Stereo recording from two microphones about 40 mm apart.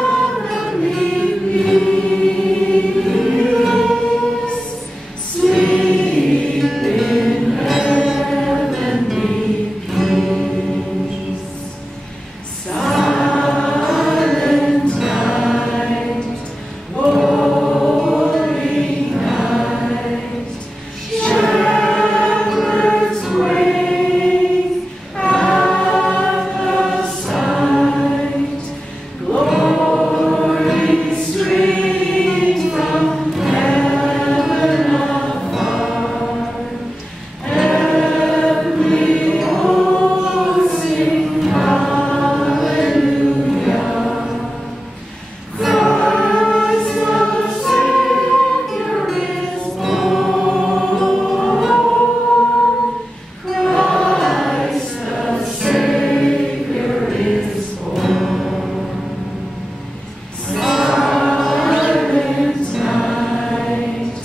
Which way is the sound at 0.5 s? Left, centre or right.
Centre.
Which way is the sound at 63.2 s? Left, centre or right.
Centre.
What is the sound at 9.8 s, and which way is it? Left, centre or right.
Music, centre.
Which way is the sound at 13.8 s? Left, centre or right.
Centre.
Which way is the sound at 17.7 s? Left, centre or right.
Centre.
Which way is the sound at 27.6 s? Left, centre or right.
Centre.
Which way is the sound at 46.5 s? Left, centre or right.
Centre.